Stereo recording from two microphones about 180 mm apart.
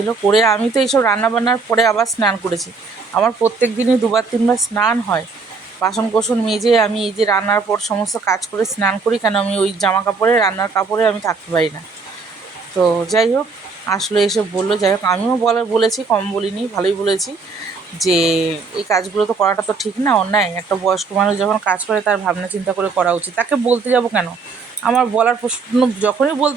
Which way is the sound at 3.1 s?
5° left (ahead or behind).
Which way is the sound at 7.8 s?
Centre (ahead or behind).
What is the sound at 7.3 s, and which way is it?
Speech, 15° left (ahead or behind).